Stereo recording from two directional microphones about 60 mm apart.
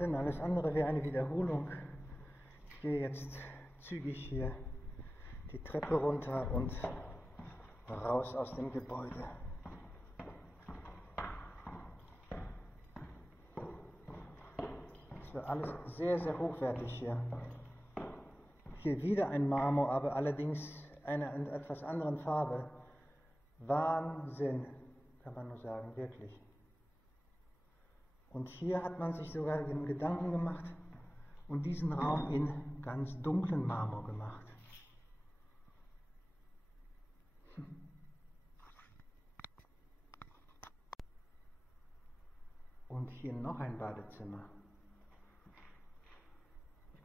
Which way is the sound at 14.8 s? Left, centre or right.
Centre.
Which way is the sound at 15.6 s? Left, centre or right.
Left.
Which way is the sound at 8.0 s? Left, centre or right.
Left.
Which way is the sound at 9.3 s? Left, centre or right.
Centre.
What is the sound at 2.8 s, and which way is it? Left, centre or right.
Speech, left.